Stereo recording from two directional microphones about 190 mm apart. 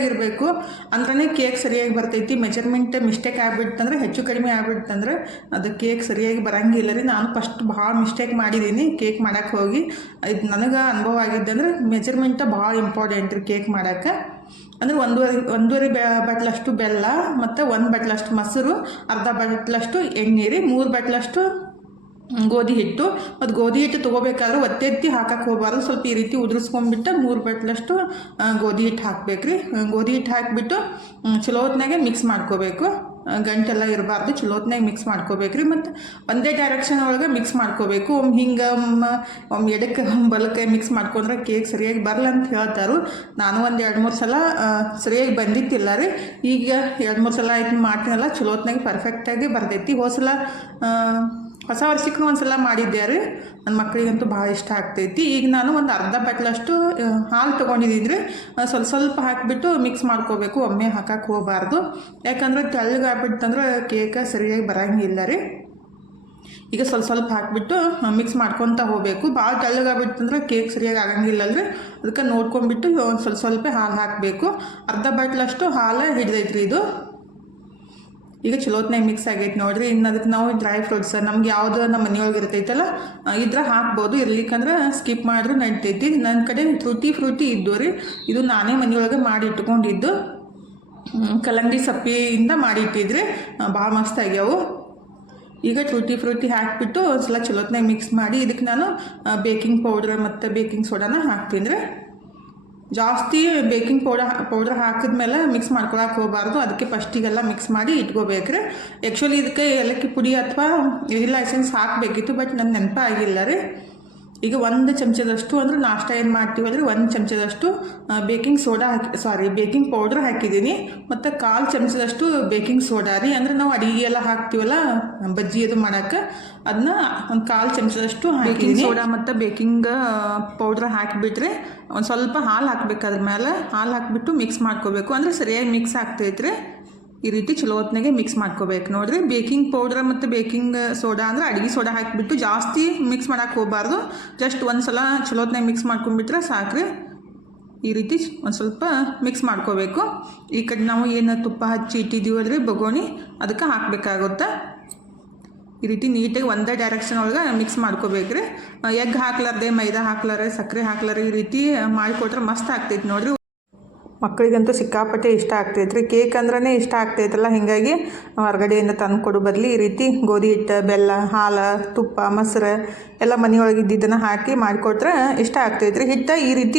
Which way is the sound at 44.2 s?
25° right (ahead or behind).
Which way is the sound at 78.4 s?
25° right (ahead or behind).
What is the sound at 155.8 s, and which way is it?
A woman's voice, 20° right (ahead or behind).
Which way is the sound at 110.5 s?
25° right (ahead or behind).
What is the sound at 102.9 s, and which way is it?
A woman's voice, 25° right (ahead or behind).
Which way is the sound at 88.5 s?
30° right (ahead or behind).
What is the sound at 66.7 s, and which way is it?
A woman's voice, 25° right (ahead or behind).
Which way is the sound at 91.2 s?
25° right (ahead or behind).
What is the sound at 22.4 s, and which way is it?
A woman's voice, 30° right (ahead or behind).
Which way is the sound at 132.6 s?
20° right (ahead or behind).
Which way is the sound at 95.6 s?
25° right (ahead or behind).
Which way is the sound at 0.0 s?
30° right (ahead or behind).